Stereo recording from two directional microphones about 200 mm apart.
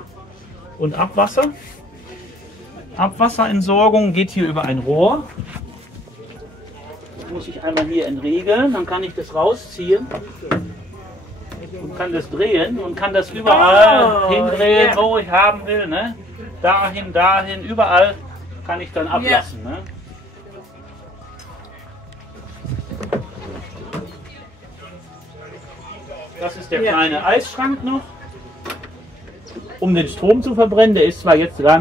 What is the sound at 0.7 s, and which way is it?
A man's voice, 45° left (ahead or behind).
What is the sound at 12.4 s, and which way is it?
Speech, 5° right (ahead or behind).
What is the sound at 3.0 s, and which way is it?
Speech, 5° left (ahead or behind).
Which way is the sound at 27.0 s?
5° right (ahead or behind).